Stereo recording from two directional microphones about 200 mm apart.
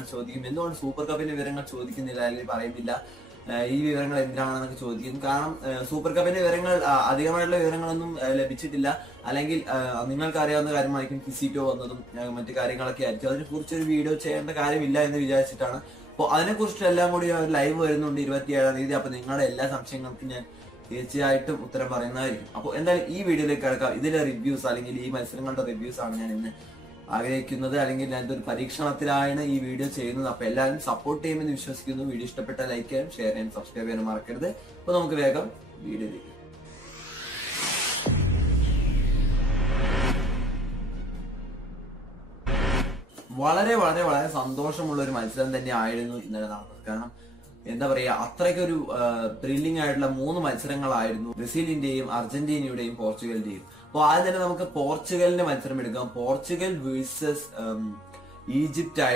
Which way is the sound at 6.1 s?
Centre (ahead or behind).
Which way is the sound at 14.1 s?
Centre (ahead or behind).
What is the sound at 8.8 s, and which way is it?
Speech, centre (ahead or behind).